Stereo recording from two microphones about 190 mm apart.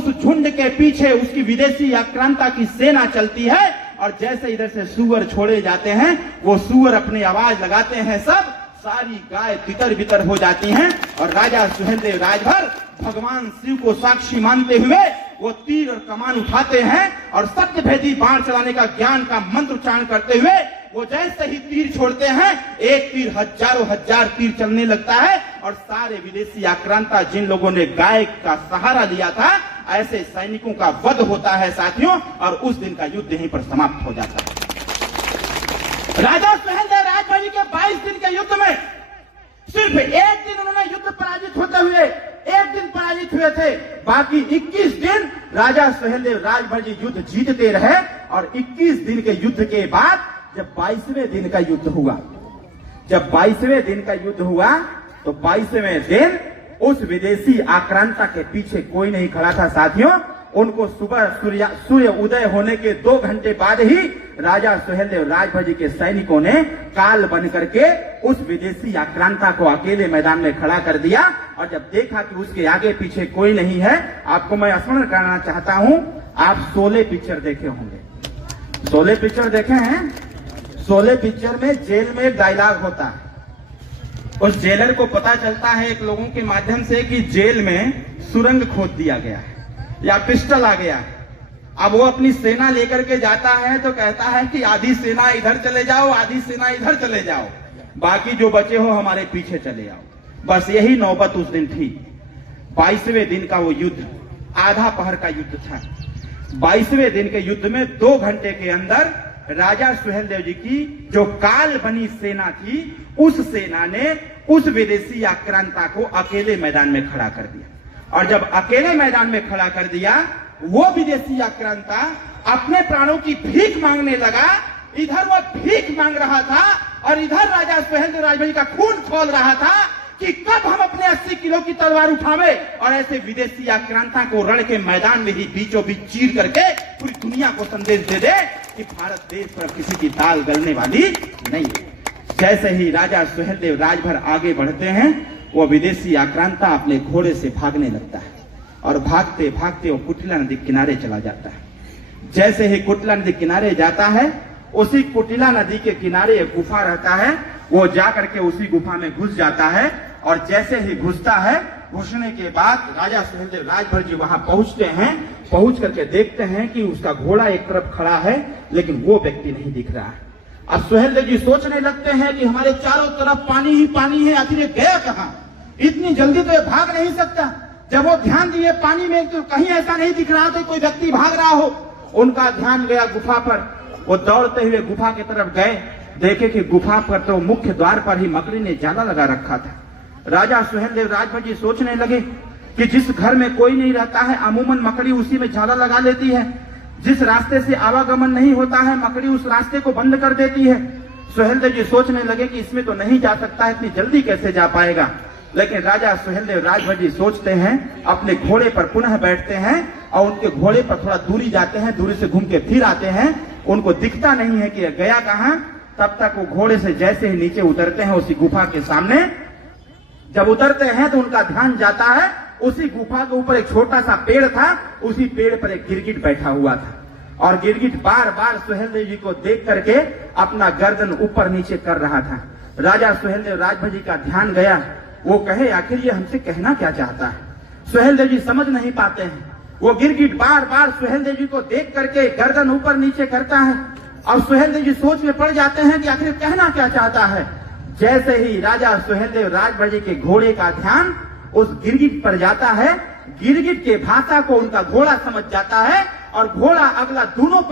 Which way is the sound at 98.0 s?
50° left (ahead or behind).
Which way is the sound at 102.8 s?
45° left (ahead or behind).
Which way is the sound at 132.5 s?
50° left (ahead or behind).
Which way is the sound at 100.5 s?
50° left (ahead or behind).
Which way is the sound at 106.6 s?
45° left (ahead or behind).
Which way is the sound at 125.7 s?
50° left (ahead or behind).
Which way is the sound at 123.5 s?
50° left (ahead or behind).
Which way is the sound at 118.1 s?
50° left (ahead or behind).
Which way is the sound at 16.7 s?
55° left (ahead or behind).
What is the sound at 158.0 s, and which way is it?
A man's voice, 55° left (ahead or behind).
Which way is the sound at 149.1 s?
50° left (ahead or behind).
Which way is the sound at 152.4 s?
50° left (ahead or behind).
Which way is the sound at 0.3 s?
50° left (ahead or behind).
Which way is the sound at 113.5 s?
50° left (ahead or behind).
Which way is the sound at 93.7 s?
45° left (ahead or behind).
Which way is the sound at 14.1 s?
50° left (ahead or behind).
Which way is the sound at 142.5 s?
45° left (ahead or behind).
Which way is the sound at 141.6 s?
35° right (ahead or behind).